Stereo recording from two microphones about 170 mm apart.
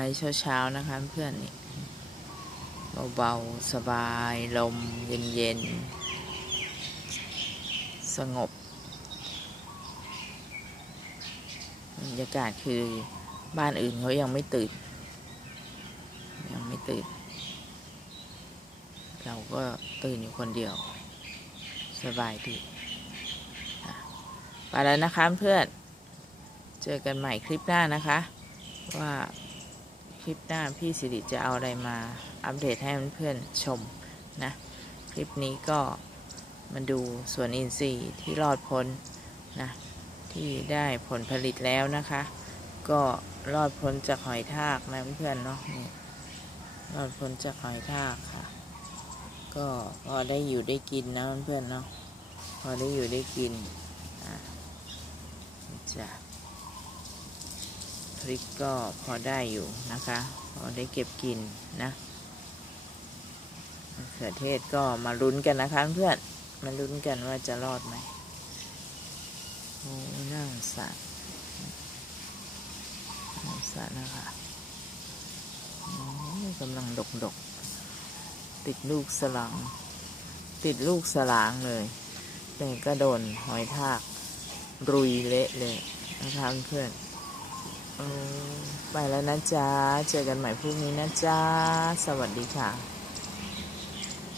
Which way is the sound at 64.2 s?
15° left (ahead or behind).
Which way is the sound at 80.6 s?
15° left (ahead or behind).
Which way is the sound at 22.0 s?
Centre (ahead or behind).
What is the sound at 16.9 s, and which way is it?
Speech, 5° left (ahead or behind).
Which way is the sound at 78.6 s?
15° left (ahead or behind).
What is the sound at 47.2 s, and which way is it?
Speech, 25° left (ahead or behind).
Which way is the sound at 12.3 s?
Centre (ahead or behind).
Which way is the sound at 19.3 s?
5° left (ahead or behind).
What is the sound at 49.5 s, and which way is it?
Speech, 30° left (ahead or behind).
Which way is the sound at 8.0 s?
Centre (ahead or behind).